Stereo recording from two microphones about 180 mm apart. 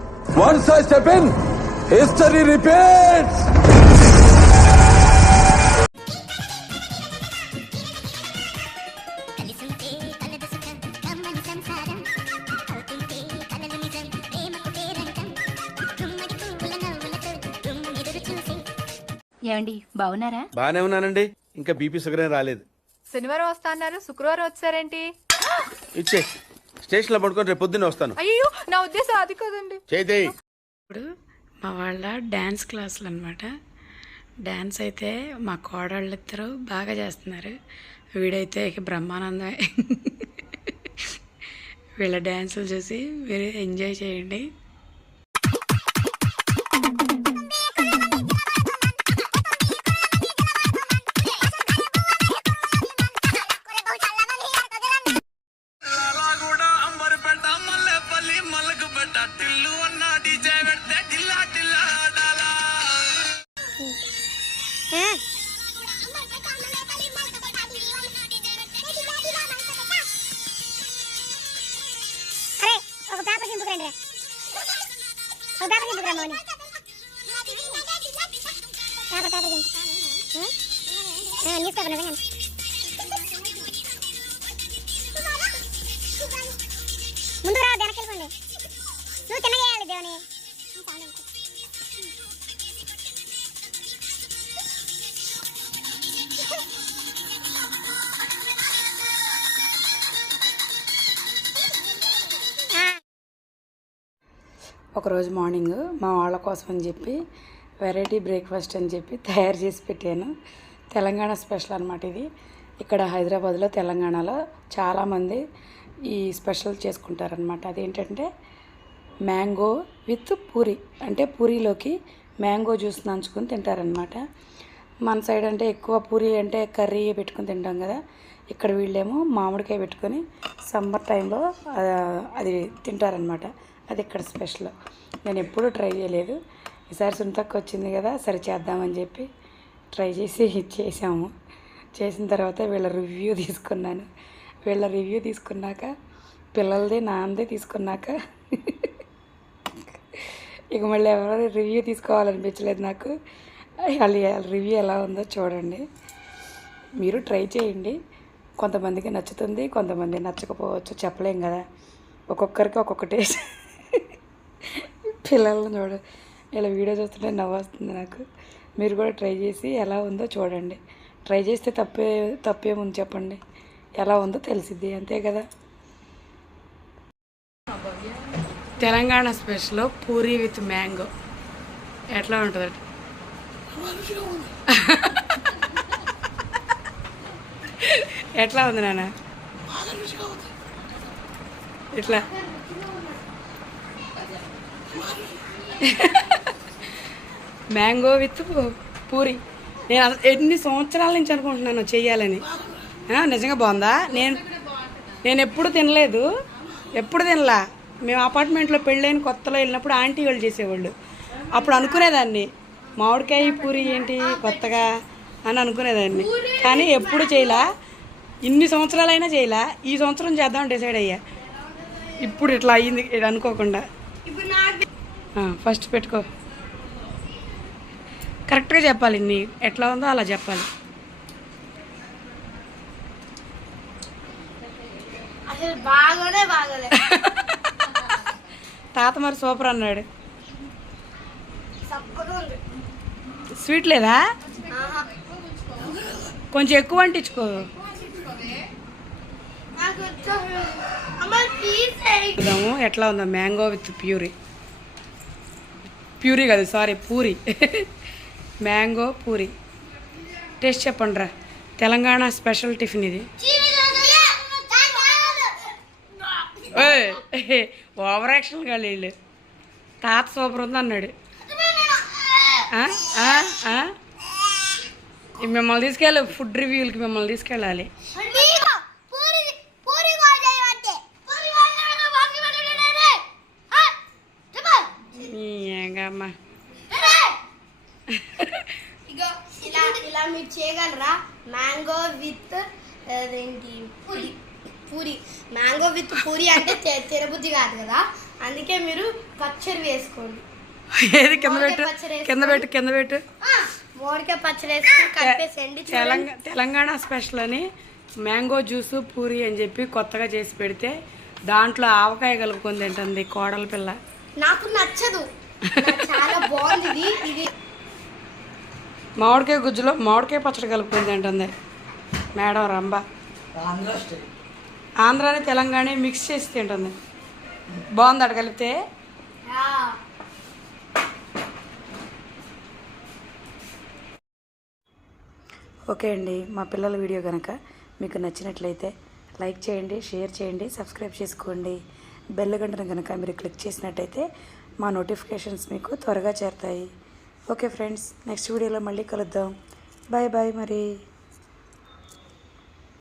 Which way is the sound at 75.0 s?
40° right (ahead or behind).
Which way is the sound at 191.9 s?
Centre (ahead or behind).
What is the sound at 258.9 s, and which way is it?
Speech, centre (ahead or behind).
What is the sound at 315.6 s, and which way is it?
A woman's voice, centre (ahead or behind).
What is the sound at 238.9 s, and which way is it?
Speech, 5° left (ahead or behind).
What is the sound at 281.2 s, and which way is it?
Children playing, 15° left (ahead or behind).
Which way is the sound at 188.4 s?
5° left (ahead or behind).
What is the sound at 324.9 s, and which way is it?
A woman's voice, 5° right (ahead or behind).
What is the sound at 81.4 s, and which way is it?
Speech, centre (ahead or behind).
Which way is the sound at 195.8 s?
Centre (ahead or behind).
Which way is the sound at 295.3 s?
35° right (ahead or behind).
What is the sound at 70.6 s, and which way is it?
Music, 40° right (ahead or behind).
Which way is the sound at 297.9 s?
10° right (ahead or behind).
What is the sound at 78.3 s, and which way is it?
Music, 35° right (ahead or behind).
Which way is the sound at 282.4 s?
Centre (ahead or behind).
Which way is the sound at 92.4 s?
35° right (ahead or behind).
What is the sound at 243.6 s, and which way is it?
Speech, 5° right (ahead or behind).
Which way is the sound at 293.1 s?
25° right (ahead or behind).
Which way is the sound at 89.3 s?
Centre (ahead or behind).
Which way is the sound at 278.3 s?
15° right (ahead or behind).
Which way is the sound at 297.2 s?
30° right (ahead or behind).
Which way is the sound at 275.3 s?
5° right (ahead or behind).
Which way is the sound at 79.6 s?
40° right (ahead or behind).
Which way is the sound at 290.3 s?
20° right (ahead or behind).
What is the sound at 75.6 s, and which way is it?
Speech, 5° right (ahead or behind).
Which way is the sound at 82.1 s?
40° right (ahead or behind).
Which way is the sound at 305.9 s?
5° left (ahead or behind).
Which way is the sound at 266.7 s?
Centre (ahead or behind).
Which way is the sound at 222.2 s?
5° right (ahead or behind).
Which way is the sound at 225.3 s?
5° right (ahead or behind).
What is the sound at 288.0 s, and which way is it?
Chuckle, 5° right (ahead or behind).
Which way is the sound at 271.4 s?
5° left (ahead or behind).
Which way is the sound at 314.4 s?
15° right (ahead or behind).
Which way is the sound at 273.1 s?
Centre (ahead or behind).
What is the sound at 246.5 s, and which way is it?
Speech, 5° right (ahead or behind).